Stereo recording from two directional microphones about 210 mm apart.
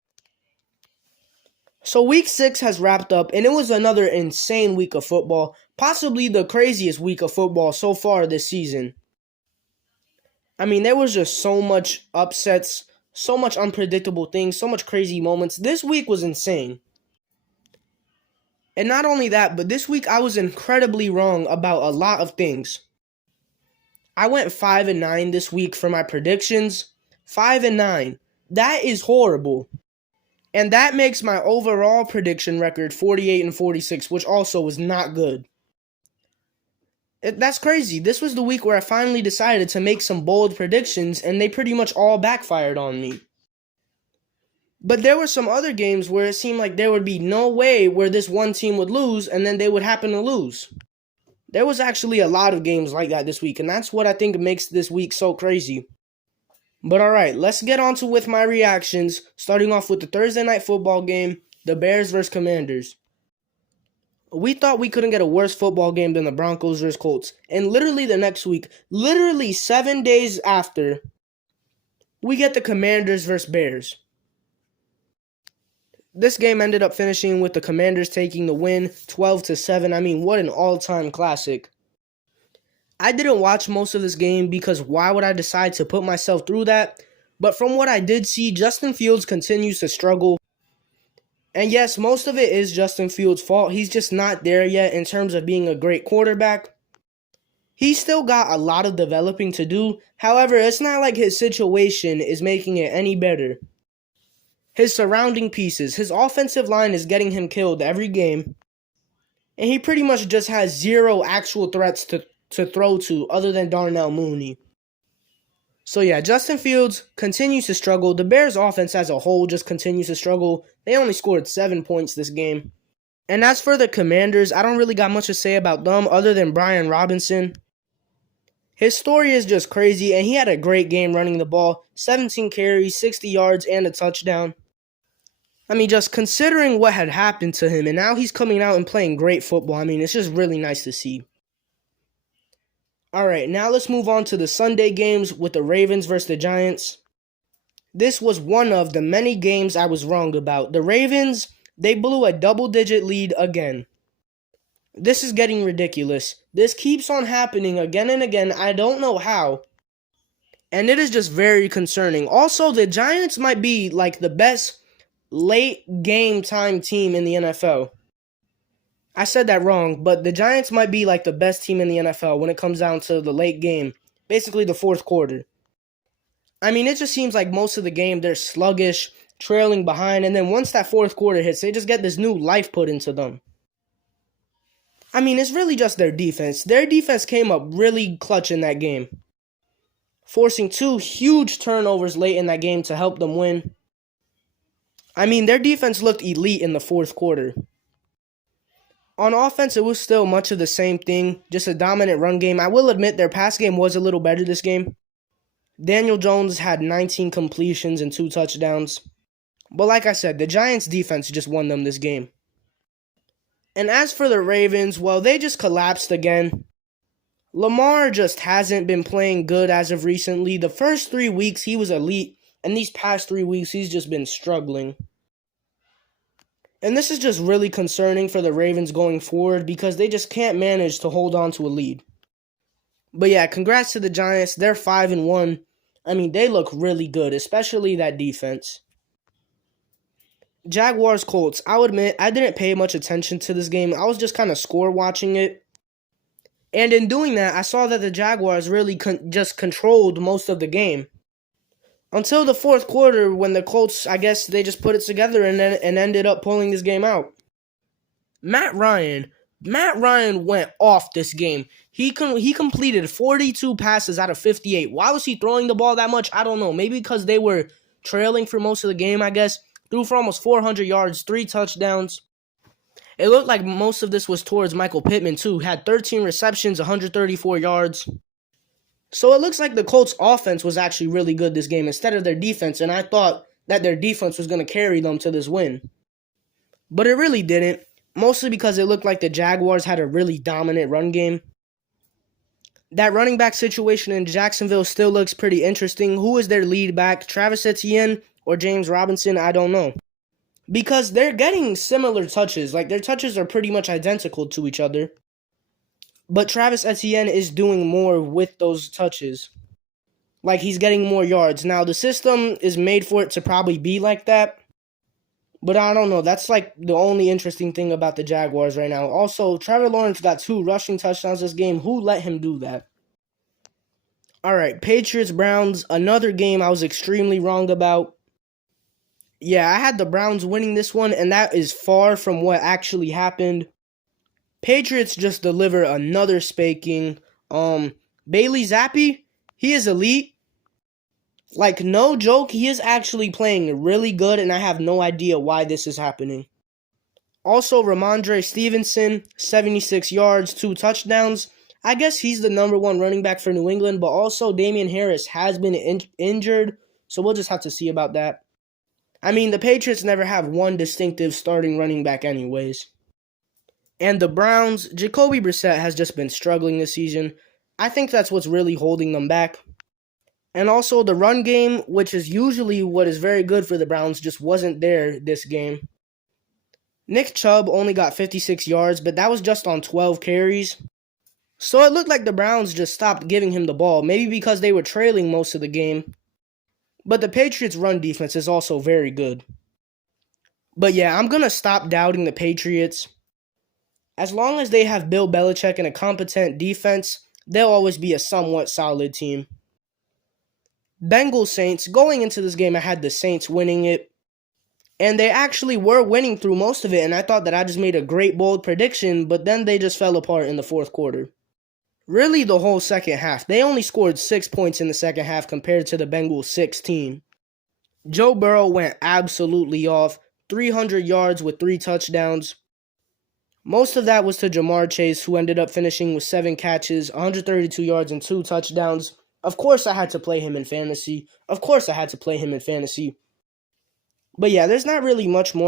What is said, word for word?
So week six has wrapped up, and it was another insane week of football, possibly the craziest week of football so far this season. I mean, there was just so much upsets, so much unpredictable things, so much crazy moments. This week was insane. And not only that, but this week I was incredibly wrong about a lot of things. I went five and nine this week for my predictions. five and nine. That is horrible. And that makes my overall prediction record forty-eight and forty-six, which also was not good. It, that's crazy. This was the week where I finally decided to make some bold predictions, and they pretty much all backfired on me. But there were some other games where it seemed like there would be no way where this one team would lose, and then they would happen to lose. There was actually a lot of games like that this week, and that's what I think makes this week so crazy. But alright, let's get on to with my reactions, starting off with the Thursday night football game, the Bears versus Commanders. We thought we couldn't get a worse football game than the Broncos versus Colts, and literally the next week, literally seven days after, we get the Commanders versus Bears. This game ended up finishing with the Commanders taking the win, twelve to seven. I mean, what an all-time classic. I didn't watch most of this game because why would I decide to put myself through that? But from what I did see, Justin Fields continues to struggle. And yes, most of it is Justin Fields' fault. He's just not there yet in terms of being a great quarterback. He's still got a lot of developing to do. However, it's not like his situation is making it any better. His surrounding pieces, his offensive line is getting him killed every game. And he pretty much just has zero actual threats to to throw to other than Darnell Mooney. So yeah, Justin Fields continues to struggle. The Bears offense as a whole just continues to struggle. They only scored seven points this game. And as for the Commanders, I don't really got much to say about them other than Brian Robinson. His story is just crazy, and he had a great game running the ball. seventeen carries, sixty yards, and a touchdown. I mean, just considering what had happened to him, and now he's coming out and playing great football. I mean, it's just really nice to see. Alright, now let's move on to the Sunday games with the Ravens versus the Giants. This was one of the many games I was wrong about. The Ravens, they blew a double-digit lead again. This is getting ridiculous. This keeps on happening again and again. I don't know how. And it is just very concerning. Also, the Giants might be like the best late game time team in the N F L. I said that wrong, but the Giants might be like the best team in the N F L when it comes down to the late game. Basically the fourth quarter. I mean, it just seems like most of the game they're sluggish, trailing behind, and then once that fourth quarter hits, they just get this new life put into them. I mean, it's really just their defense. Their defense came up really clutch in that game, forcing two huge turnovers late in that game to help them win. I mean, their defense looked elite in the fourth quarter. On offense, it was still much of the same thing, just a dominant run game. I will admit their pass game was a little better this game. Daniel Jones had nineteen completions and two touchdowns. But like I said, the Giants' defense just won them this game. And as for the Ravens, well, they just collapsed again. Lamar just hasn't been playing good as of recently. The first three weeks, he was elite. And these past three weeks, he's just been struggling. And this is just really concerning for the Ravens going forward because they just can't manage to hold on to a lead. But yeah, congrats to the Giants. They're five and one. I mean, they look really good, especially that defense. Jaguars Colts. I'll admit, I didn't pay much attention to this game. I was just kind of score watching it. And in doing that, I saw that the Jaguars really con- just controlled most of the game. Until the fourth quarter when the Colts, I guess, they just put it together and then and ended up pulling this game out. Matt Ryan. Matt Ryan went off this game. He con- he completed forty-two passes out of fifty-eight. Why was he throwing the ball that much? I don't know. Maybe because they were trailing for most of the game, I guess. Threw for almost four hundred yards, three touchdowns. It looked like most of this was towards Michael Pittman, too. Had thirteen receptions, one hundred thirty-four yards. So it looks like the Colts' offense was actually really good this game instead of their defense, and I thought that their defense was going to carry them to this win. But it really didn't, mostly because it looked like the Jaguars had a really dominant run game. That running back situation in Jacksonville still looks pretty interesting. Who is their lead back, Travis Etienne or James Robinson? I don't know. Because they're getting similar touches. Like, their touches are pretty much identical to each other. But Travis Etienne is doing more with those touches. Like, he's getting more yards. Now, the system is made for it to probably be like that. But I don't know. That's, like, the only interesting thing about the Jaguars right now. Also, Trevor Lawrence got two rushing touchdowns this game. Who let him do that? All right, Patriots-Browns. Another game I was extremely wrong about. Yeah, I had the Browns winning this one, and that is far from what actually happened. Patriots just deliver another spanking. Um, Bailey Zappi, he is elite. Like, no joke, he is actually playing really good, and I have no idea why this is happening. Also, Ramondre Stevenson, seventy-six yards, two touchdowns. I guess he's the number one running back for New England, but also Damian Harris has been in- injured, so we'll just have to see about that. I mean, the Patriots never have one distinctive starting running back anyways. And the Browns, Jacoby Brissett has just been struggling this season. I think that's what's really holding them back. And also the run game, which is usually what is very good for the Browns, just wasn't there this game. Nick Chubb only got fifty-six yards, but that was just on twelve carries. So it looked like the Browns just stopped giving him the ball, maybe because they were trailing most of the game. But the Patriots' run defense is also very good. But yeah, I'm going to stop doubting the Patriots. As long as they have Bill Belichick and a competent defense, they'll always be a somewhat solid team. Bengals Saints. Going into this game, I had the Saints winning it. And they actually were winning through most of it, and I thought that I just made a great, bold prediction, but then they just fell apart in the fourth quarter. Really, the whole second half. They only scored six points in the second half compared to the Bengals' sixteen. Joe Burrow went absolutely off. three hundred yards with three touchdowns. Most of that was to Jamar Chase, who ended up finishing with seven catches, one hundred thirty-two yards, and two touchdowns. Of course I had to play him in fantasy. Of course I had to play him in fantasy. But yeah, there's not really much more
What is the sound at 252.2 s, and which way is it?
Speech, 40° right (ahead or behind).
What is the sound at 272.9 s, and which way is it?
Speech, 40° right (ahead or behind).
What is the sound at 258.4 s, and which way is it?
Speech, 40° right (ahead or behind).